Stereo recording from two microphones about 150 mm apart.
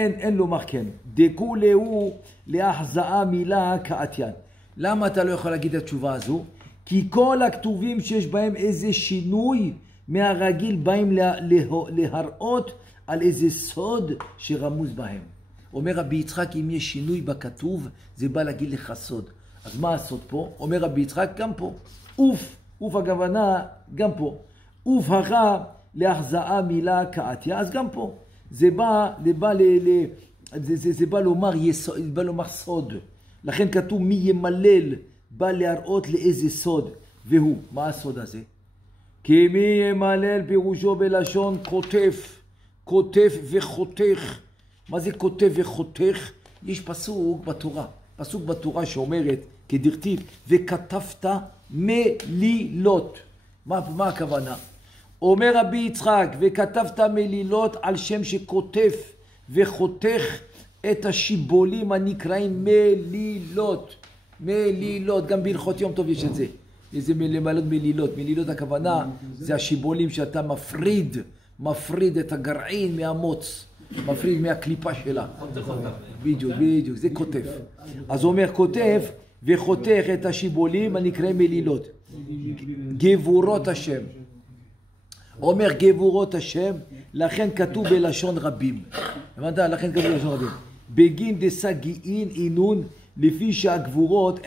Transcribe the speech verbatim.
אין, אין לומר כן. דכולהו להחזאה מילה כעתיין. למה אתה לא יכול להגיד את התשובה הזו? כי כל הכתובים שיש בהם איזה שינוי מהרגיל באים לה, לה, להראות על איזה סוד שרמוז בהם. אומר רבי יצחק, אם יש שינוי בכתוב, זה בא להגיד לך סוד. אז מה הסוד פה? אומר רבי יצחק, גם פה. אוף, אוף הכוונה, גם פה. אוף הרע להחזאה מילה כעתיה, אז גם פה. זה בא, זה בא, ל, ל, זה, זה, זה בא לומר יסוד, זה בא לומר סוד. לכן כתוב מי ימלל, בא להראות לאיזה סוד. והוא, מה הסוד הזה? כי מי ימלל פירושו בלשון כותף, כותף וחותך. מה זה כותף וחותך? יש פסוק בתורה, פסוק בתורה שאומרת כדרתיב, וכתבת מלילות. מה, מה הכוונה? אומר רבי יצחק, וכתבת מלילות על שם שכותף וחותך את השיבולים הנקראים מלילות. מלילות, גם בהלכות יום טוב יש את זה. איזה למלות מלילות. מלילות הכוונה זה השיבולים שאתה מפריד, מפריד את הגרעין מהמוץ. מפריד מהקליפה שלה. בדיוק, בדיוק, זה כותף. אז הוא אומר כותף וחותך את השיבולים הנקראים מלילות. גבורות השם. הוא אומר גבורות השם, לכן כתוב בלשון רבים. הבנת? לכן כתוב בלשון רבים. בגין דסגיין אינון, לפי שהגבורות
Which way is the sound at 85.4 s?
Centre (ahead or behind).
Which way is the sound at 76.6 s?
5° left (ahead or behind).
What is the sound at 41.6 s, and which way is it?
Speech, 25° left (ahead or behind).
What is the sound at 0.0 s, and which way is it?
A man's voice, 15° left (ahead or behind).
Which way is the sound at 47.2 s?
5° left (ahead or behind).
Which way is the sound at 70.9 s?
Centre (ahead or behind).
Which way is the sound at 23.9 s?
10° left (ahead or behind).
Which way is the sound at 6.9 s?
15° left (ahead or behind).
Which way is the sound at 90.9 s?
5° left (ahead or behind).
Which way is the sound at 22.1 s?
10° left (ahead or behind).